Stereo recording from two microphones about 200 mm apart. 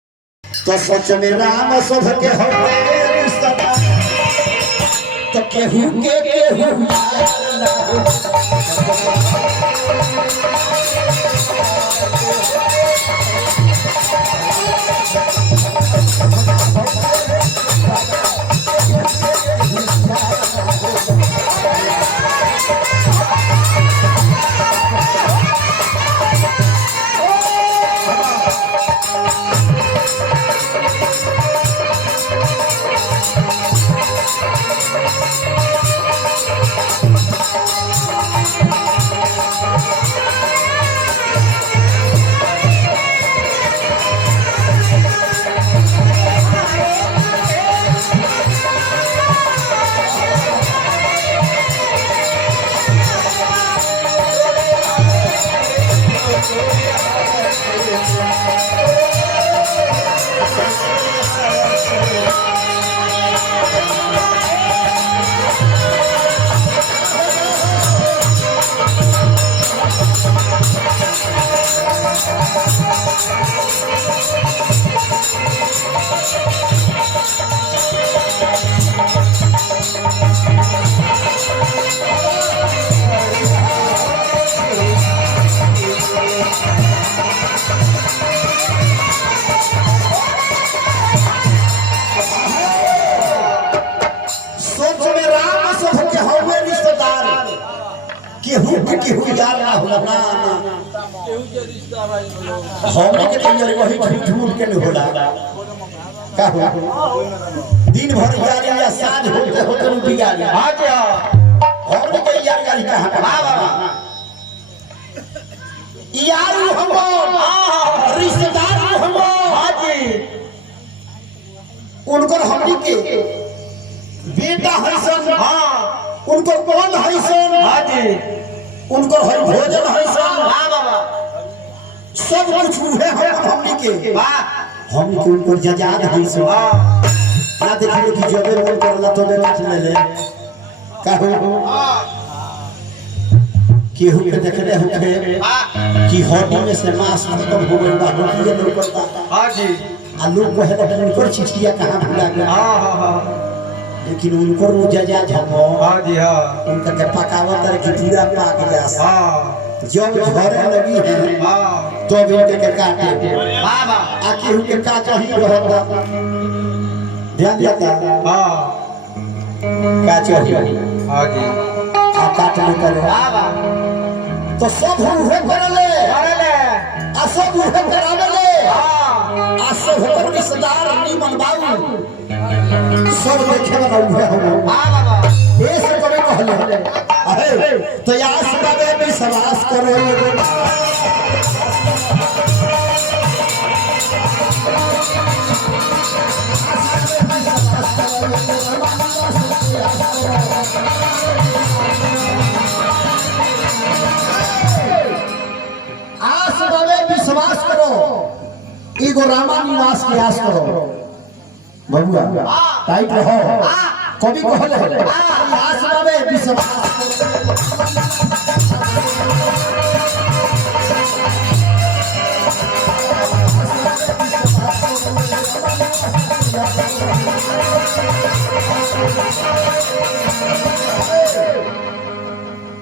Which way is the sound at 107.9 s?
20° right (ahead or behind).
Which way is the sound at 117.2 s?
25° right (ahead or behind).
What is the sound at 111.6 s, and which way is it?
Music, 20° right (ahead or behind).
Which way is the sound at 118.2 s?
30° right (ahead or behind).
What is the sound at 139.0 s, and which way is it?
Music, 20° right (ahead or behind).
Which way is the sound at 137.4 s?
15° right (ahead or behind).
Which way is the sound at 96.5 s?
15° right (ahead or behind).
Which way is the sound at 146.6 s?
25° right (ahead or behind).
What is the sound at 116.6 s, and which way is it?
Laughter, 20° right (ahead or behind).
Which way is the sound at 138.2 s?
20° right (ahead or behind).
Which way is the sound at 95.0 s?
55° right (ahead or behind).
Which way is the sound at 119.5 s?
30° right (ahead or behind).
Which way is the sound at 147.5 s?
70° right (ahead or behind).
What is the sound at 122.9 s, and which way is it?
Music, 60° right (ahead or behind).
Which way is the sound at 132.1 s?
10° right (ahead or behind).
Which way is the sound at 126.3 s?
60° right (ahead or behind).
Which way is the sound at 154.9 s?
20° right (ahead or behind).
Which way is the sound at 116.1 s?
20° right (ahead or behind).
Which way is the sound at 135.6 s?
15° right (ahead or behind).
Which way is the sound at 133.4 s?
15° right (ahead or behind).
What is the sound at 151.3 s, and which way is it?
A man's voice, 20° right (ahead or behind).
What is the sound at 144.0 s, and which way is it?
A man's voice, 20° right (ahead or behind).